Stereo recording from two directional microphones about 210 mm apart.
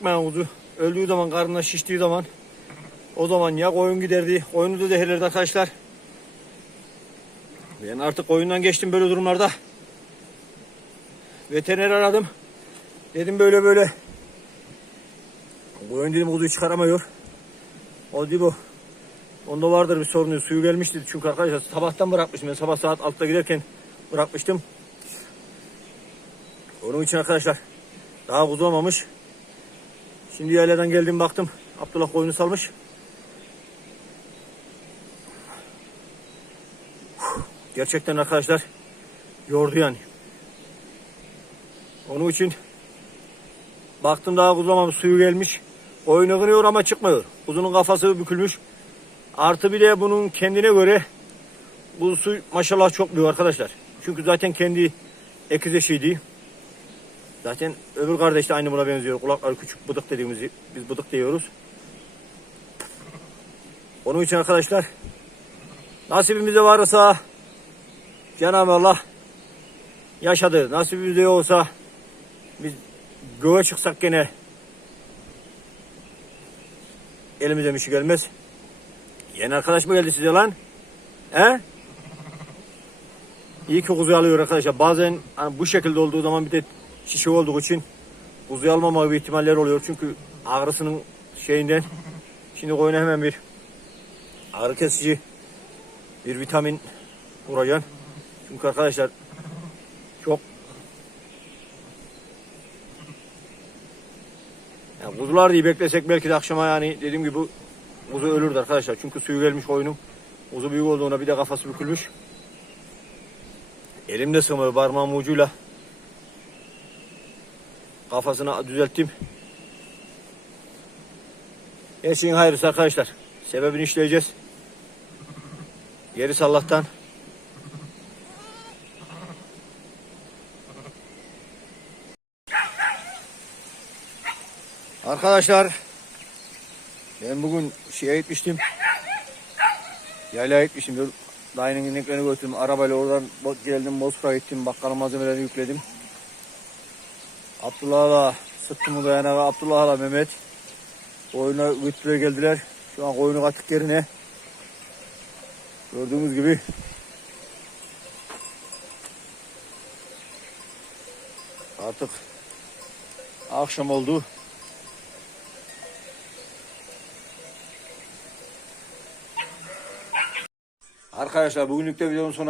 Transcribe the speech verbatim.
kuzu öldüğü zaman, karnına şiştiği zaman o zaman ya koyun giderdi. Koyunu da zehirlerdi arkadaşlar. Ben artık koyundan geçtim böyle durumlarda. Veteriner aradım. Dedim böyle böyle. Koyun dedim kuzuyu çıkaramıyor. O dedi bu. Onda vardır bir sorun yok. Suyu gelmişti çünkü arkadaşlar sabahtan bırakmıştım. Ben sabah saat altıda giderken bırakmıştım. Onun için arkadaşlar daha kuzu olmamış. Şimdi yayladan geldim baktım. Abdullah koyunu salmış. Gerçekten arkadaşlar yordu yani. Onun için baktım daha kuzu olmamış, suyu gelmiş. Koyunu kırıyor ama çıkmıyor. Kuzunun kafası bükülmüş. Artı bir de bunun kendine göre kuzusu maşallah çok büyük arkadaşlar. Çünkü zaten kendi ekiz eşiydi. Zaten öbür kardeş de aynı buna benziyor. Kulakları küçük, bıdık dediğimiz, biz bıdık diyoruz. Onun için arkadaşlar nasibimizde varsa Cenab-ı Allah yaşadı. Nasibimizde yoksa biz göğe çıksak gene elimize bir şey gelmez. Yeni arkadaş mı geldi size lan? He? İyi ki kuzuyu alıyor arkadaşlar. Bazen hani bu şekilde olduğu zaman bir de şişe olduğu için kuzuyu almama bir ihtimaller oluyor. Çünkü ağrısının şeyinden. Şimdi koyuna hemen bir ağrı kesici bir vitamin vuracağım. Çünkü arkadaşlar çok yani kuzular diye beklesek belki de akşama yani dediğim gibi bu kuzu ölürdü arkadaşlar. Çünkü suyu gelmiş koyunun. Kuzu büyük olduğuna bir de kafası bükülmüş. Elimde sığmıyor, parmağım ucuyla kafasını düzelttim. Her şeyin hayırlısı arkadaşlar. Sebebini işleyeceğiz. Gerisi Allah'tan. Arkadaşlar ben bugün şeye gitmiştim. Yaylaya gitmiştim. Dayının ineklerini götürdüm. Arabayla oradan geldim. Bozkır'a gittim. Bakkal malzemeleri yükledim. Abdullah'la sıktım dayanağı. Abdullah'la Mehmet koyuna götürüyor geldiler. Şu an koyunu kattık yerine. Gördüğünüz gibi artık akşam oldu. Arkadaşlar bugünlük de videonun sonuna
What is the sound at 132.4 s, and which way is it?
Dog, 55° left (ahead or behind).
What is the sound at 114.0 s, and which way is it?
Speech, 5° right (ahead or behind).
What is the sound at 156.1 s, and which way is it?
Speech, 10° right (ahead or behind).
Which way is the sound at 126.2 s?
5° right (ahead or behind).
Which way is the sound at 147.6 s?
10° right (ahead or behind).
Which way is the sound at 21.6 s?
5° right (ahead or behind).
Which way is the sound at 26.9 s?
10° right (ahead or behind).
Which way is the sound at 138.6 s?
50° left (ahead or behind).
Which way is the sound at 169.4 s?
35° left (ahead or behind).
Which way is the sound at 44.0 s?
10° right (ahead or behind).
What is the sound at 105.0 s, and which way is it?
Speech, 5° right (ahead or behind).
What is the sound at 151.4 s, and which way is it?
Speech, 10° right (ahead or behind).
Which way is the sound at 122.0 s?
15° right (ahead or behind).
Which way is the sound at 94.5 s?
15° right (ahead or behind).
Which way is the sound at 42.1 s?
10° right (ahead or behind).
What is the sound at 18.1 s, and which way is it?
Speech, 15° right (ahead or behind).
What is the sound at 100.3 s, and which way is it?
Speech, 5° right (ahead or behind).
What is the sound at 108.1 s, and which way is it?
Speech, 5° right (ahead or behind).